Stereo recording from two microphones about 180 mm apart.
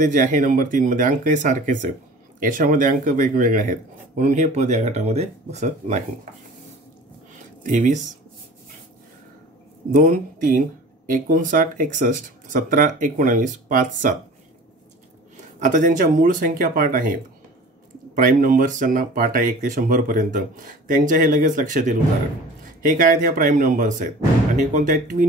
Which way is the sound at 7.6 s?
45° right (ahead or behind).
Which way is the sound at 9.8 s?
45° right (ahead or behind).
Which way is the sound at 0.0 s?
45° right (ahead or behind).